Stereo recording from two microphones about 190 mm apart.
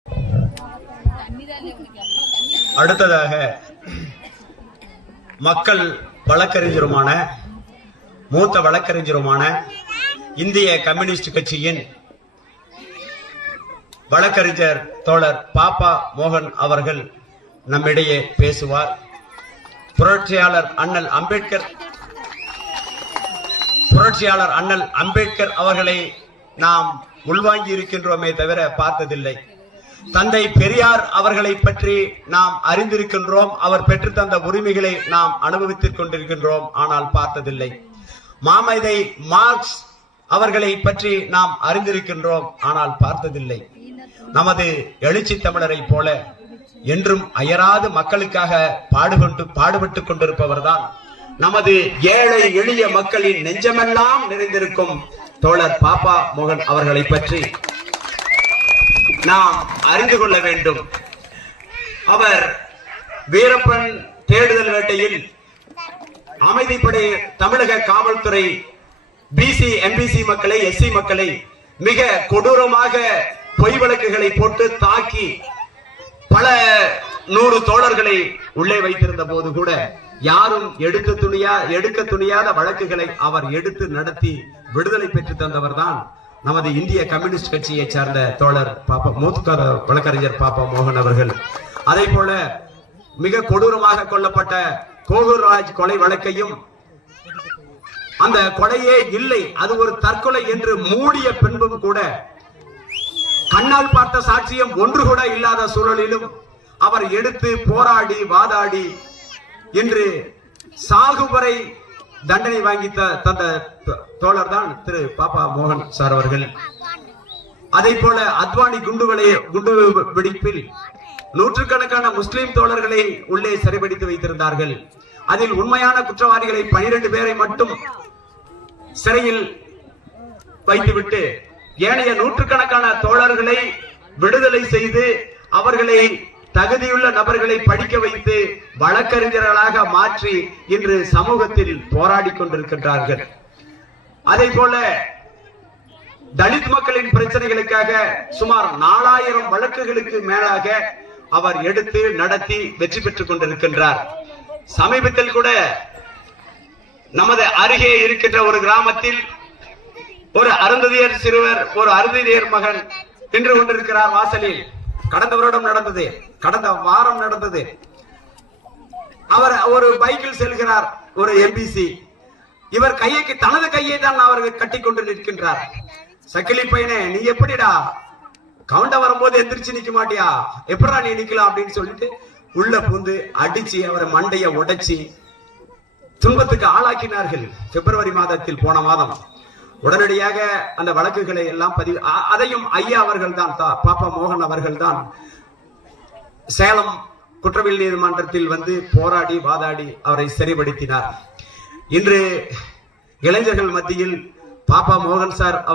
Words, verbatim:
அடுத்ததாக மக்கள் வழக்கறிஞருமான மூத்த வழக்கறிஞருமான இந்திய கம்யூனிஸ்ட் கட்சியின் வழக்கறிஞர் தோழர் பாப்பா மோகன் அவர்கள் நம்மிடையே பேசுவார். புரட்சியாளர் அண்ணல் அம்பேத்கர் புரட்சியாளர் அண்ணல் அம்பேத்கர் அவர்களை நாம் உள்வாங்கி இருக்கின்றோமே தவிர பார்த்ததில்லை. தந்தை பெரியார் அவர்களை பற்றி நாம் அறிந்திருக்கின்றோம். அவர் பெற்று தந்த உரிமைகளை நாம் அனுபவித்துக் கொண்டிருக்கின்றோம், ஆனால் பார்த்ததில்லை. மாமேதை மார்க்ஸ் அவர்களை பற்றி நாம் அறிந்திருக்கின்றோம், ஆனால் பார்த்ததில்லை. நமது எழுச்சி தமிழரை போல என்றும் அயராது மக்களுக்காக பாடுபட்டு பாடுபட்டுக் கொண்டிருப்பவர் தான் நமது ஏழை எளிய மக்களின் நெஞ்சமெல்லாம் நிறைந்திருக்கும் தோழர் பாப்பா மோகன் அவர்களை பற்றி நாம் அறிந்து கொள்ள வேண்டும். அவர் வீரப்பன் தேடுதல் வேட்டையில் அமைதிப்படை தமிழக காவல்துறை பிசி எம்பிசி மக்களை எஸ்சி மக்களை மிக கொடூரமாக பொய் வழக்குகளை போட்டு தாக்கி பல நூறு தோழர்களை உள்ளே வைத்திருந்த போது கூட யாரும் எடுக்க துணியா எடுக்க துணியாத வழக்குகளை அவர் எடுத்து நடத்தி விடுதலை பெற்று தந்தவர் தான் நமது இந்திய கம்யூனிஸ்ட் கட்சியை சார்ந்த தோழர் பாப்பா மூத்த வழக்கறிஞர் பாப்பா மோகன் அவர்கள். அதே போல மிக கொடூரமாக கொல்லப்பட்ட கோகுர்ராஜ் கொலை வழக்கையும் அந்த கொலையே இல்லை, அது ஒரு தற்கொலை என்று மூடிய பின்பும் கூட கண்ணால் பார்த்த சாட்சியம் ஒன்று கூட இல்லாத சூழலிலும் அவர் எடுத்து போராடி வாதாடி இன்று சாகுவரை தண்டனை வாங்கி தந்த தோழர் தான் திரு பாப்பா மோகன் சார் அவர்கள். அதே போல அத்வானி குண்டு குண்டு வெடிப்பில் நூற்றுக்கணக்கான முஸ்லிம் தோழர்களை உள்ளே சிறைபிடித்து வைத்திருந்தார்கள். அதில் உண்மையான குற்றவாளிகளை பனிரெண்டு பேரை மட்டும் சிறையில் வைத்துவிட்டு ஏனைய நூற்றுக்கணக்கான தோழர்களை விடுதலை செய்து அவர்களை தகுதியுள்ள நபர்களை படிக்க வைத்து வழக்கறிஞர்களாக மாற்றி இன்று சமூகத்தில் போராடி கொண்டிருக்கின்றார்கள். அதே போல தலித் மக்களின் பிரச்சனைகளுக்காக சுமார் நாலாயிரம் வழக்குகளுக்கு மேலாக அவர் எடுத்து நடத்தி வெற்றி பெற்றுக் கொண்டிருக்கின்றார். சமீபத்தில் கூட நமது அருகே இருக்கின்ற ஒரு கிராமத்தில் ஒரு அருந்ததியர் சிறுவர் ஒரு அருந்ததியர் மகன் நின்று கொண்டிருக்கிறார் வாசலில். கடந்த வருடம் நடந்தது, கடந்த வாரம் நடந்தது. அவர் ஒரு பைக்கில் செல்கிறார், ஒரு எம்பிசி. இவர் கையை தனது கையை தான் அவர்கள் கட்டி கொண்டு நிற்கின்றார். சக்கிலி பையனே, நீ எப்படிடா கவுண்ட வரும்போது எந்திரிச்சு நிக்க மாட்டியா, எப்படா நீ நிக்கலாம் அப்படின்னு சொல்லிட்டு உள்ள பூந்து அடிச்சு அவரை மண்டைய உடைச்சி துன்பத்துக்கு ஆளாக்கினார்கள். பிப்ரவரி மாதத்தில், போன மாதம். உடனடியாக அந்த வழக்குகளை எல்லாம் பதிவு, அதையும் ஐயா அவர்கள் தான், பாப்பா மோகன் அவர்கள் தான் சேலம் குற்றவியல் நீதிமன்றத்தில் வந்து போராடி வாதாடி அவரை சிறைப்படுத்தினார். இன்று இளைஞர்கள் மத்தியில் பாப்பா மோகன் சார்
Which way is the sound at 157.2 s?
Centre (ahead or behind).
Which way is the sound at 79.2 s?
90° left.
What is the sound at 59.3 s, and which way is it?
A man's voice, centre (ahead or behind).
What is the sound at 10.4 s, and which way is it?
A man's voice, 80° left.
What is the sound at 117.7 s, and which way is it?
A man's voice, 75° left (ahead or behind).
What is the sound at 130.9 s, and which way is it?
A man's voice, centre (ahead or behind).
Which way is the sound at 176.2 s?
80° left.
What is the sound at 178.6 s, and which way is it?
A man's voice, 90° left.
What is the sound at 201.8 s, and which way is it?
A man's voice, 80° left.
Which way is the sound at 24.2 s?
Centre (ahead or behind).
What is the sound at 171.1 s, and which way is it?
A man's voice, 85° left.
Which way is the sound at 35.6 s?
80° left.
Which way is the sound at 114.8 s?
75° left (ahead or behind).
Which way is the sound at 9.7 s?
55° left (ahead or behind).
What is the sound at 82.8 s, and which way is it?
A man's voice, 75° left (ahead or behind).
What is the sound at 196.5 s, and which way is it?
A man's voice, 90° left.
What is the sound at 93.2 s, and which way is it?
A man's voice, 75° left (ahead or behind).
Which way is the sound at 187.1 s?
75° left (ahead or behind).